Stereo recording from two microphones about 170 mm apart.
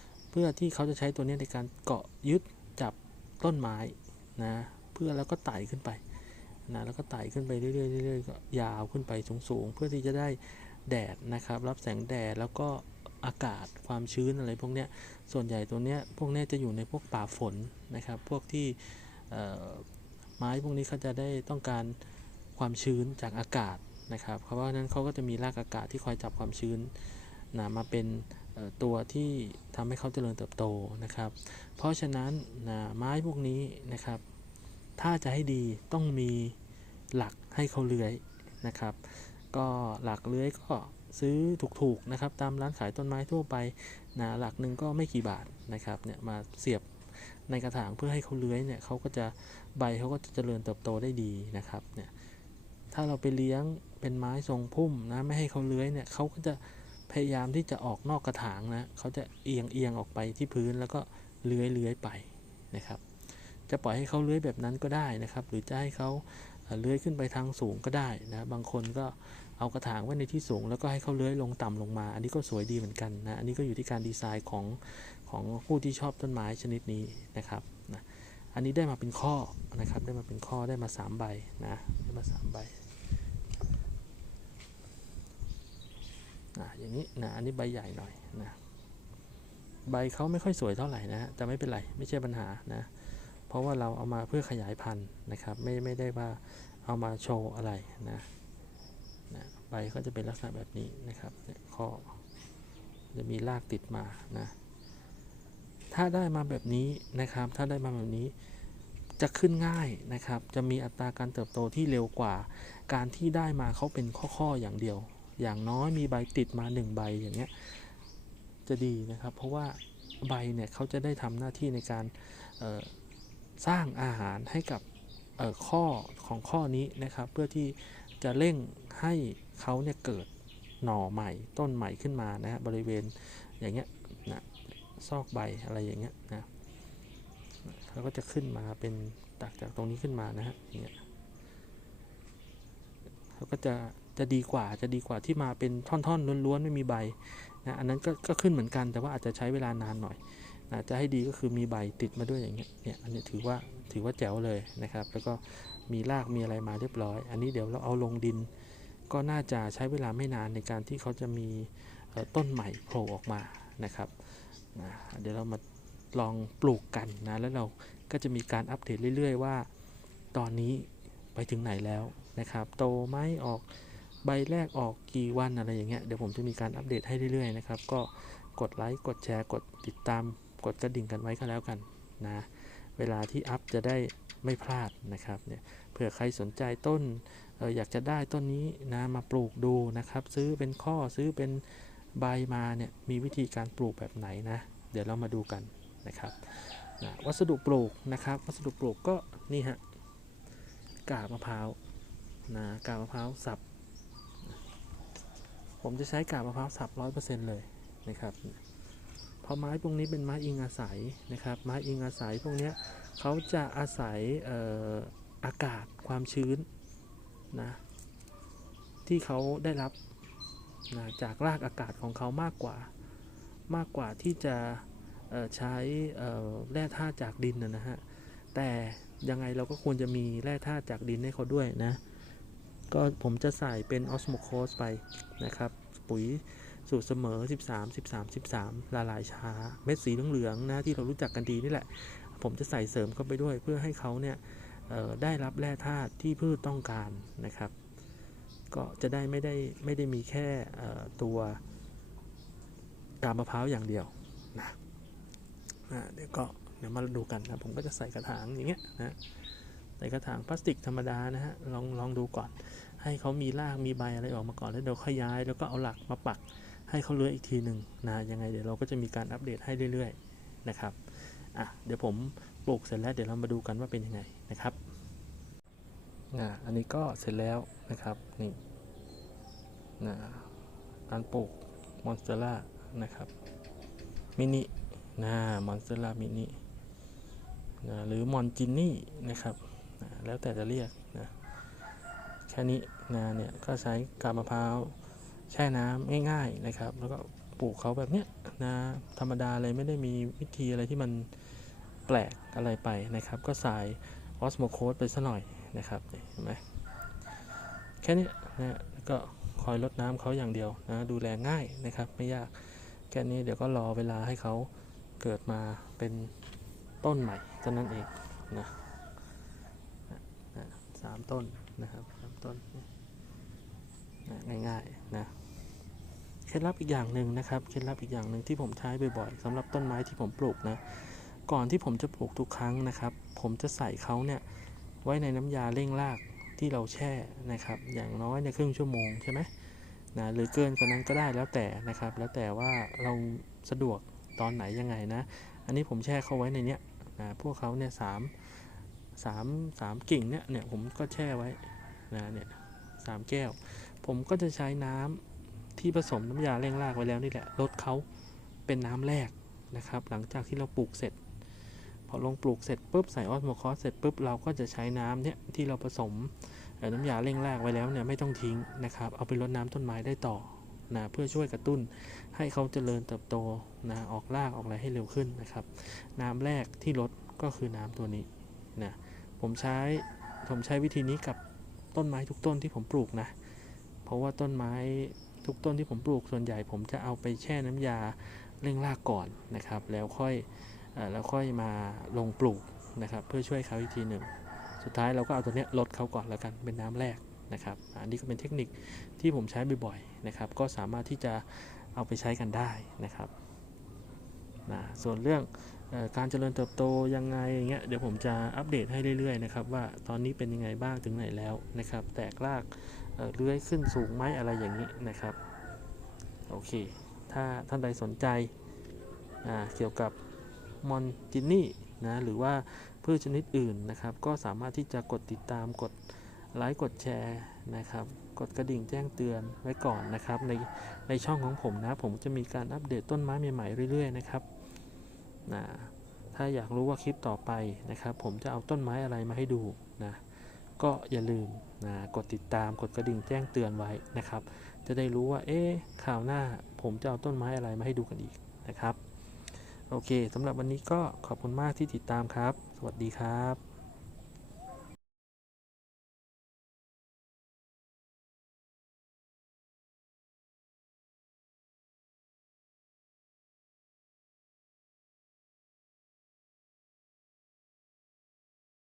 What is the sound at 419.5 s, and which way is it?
Speech, 5° right (ahead or behind).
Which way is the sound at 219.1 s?
10° left (ahead or behind).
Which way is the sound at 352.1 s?
10° left (ahead or behind).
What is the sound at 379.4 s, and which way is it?
Speech, centre (ahead or behind).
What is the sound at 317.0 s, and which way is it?
Speech, 10° right (ahead or behind).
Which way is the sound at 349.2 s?
5° left (ahead or behind).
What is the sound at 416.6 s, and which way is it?
Speech, centre (ahead or behind).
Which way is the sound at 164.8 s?
5° left (ahead or behind).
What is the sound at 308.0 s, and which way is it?
Speech, 10° left (ahead or behind).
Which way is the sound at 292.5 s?
10° left (ahead or behind).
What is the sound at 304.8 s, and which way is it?
Speech, 5° left (ahead or behind).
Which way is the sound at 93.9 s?
5° right (ahead or behind).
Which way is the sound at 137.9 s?
Centre (ahead or behind).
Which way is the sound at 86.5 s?
10° left (ahead or behind).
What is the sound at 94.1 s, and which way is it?
Speech, 5° left (ahead or behind).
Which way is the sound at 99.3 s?
10° left (ahead or behind).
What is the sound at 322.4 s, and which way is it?
Speech, 20° left (ahead or behind).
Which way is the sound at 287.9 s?
5° left (ahead or behind).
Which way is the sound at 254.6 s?
20° left (ahead or behind).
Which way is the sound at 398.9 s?
Centre (ahead or behind).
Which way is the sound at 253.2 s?
15° left (ahead or behind).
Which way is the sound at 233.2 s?
20° left (ahead or behind).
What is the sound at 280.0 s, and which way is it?
Speech, 15° left (ahead or behind).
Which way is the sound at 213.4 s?
10° left (ahead or behind).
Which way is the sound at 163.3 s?
Centre (ahead or behind).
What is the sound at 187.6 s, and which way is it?
Speech, centre (ahead or behind).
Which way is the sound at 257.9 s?
20° left (ahead or behind).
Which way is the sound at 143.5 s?
5° left (ahead or behind).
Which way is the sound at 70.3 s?
Centre (ahead or behind).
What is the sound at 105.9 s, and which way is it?
Speech, 5° left (ahead or behind).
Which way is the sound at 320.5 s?
15° left (ahead or behind).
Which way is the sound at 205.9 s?
15° left (ahead or behind).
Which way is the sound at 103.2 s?
5° left (ahead or behind).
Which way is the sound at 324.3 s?
15° left (ahead or behind).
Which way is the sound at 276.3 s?
15° left (ahead or behind).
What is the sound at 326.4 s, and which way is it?
Speech, 5° left (ahead or behind).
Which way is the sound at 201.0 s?
10° left (ahead or behind).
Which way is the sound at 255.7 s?
15° left (ahead or behind).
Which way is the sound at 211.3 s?
10° left (ahead or behind).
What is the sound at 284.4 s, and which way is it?
Speech, 5° left (ahead or behind).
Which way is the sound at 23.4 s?
5° left (ahead or behind).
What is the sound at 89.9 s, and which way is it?
Speech, 10° left (ahead or behind).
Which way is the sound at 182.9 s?
5° left (ahead or behind).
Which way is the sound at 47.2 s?
5° left (ahead or behind).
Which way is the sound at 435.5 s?
5° right (ahead or behind).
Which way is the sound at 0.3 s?
5° left (ahead or behind).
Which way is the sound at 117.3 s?
5° left (ahead or behind).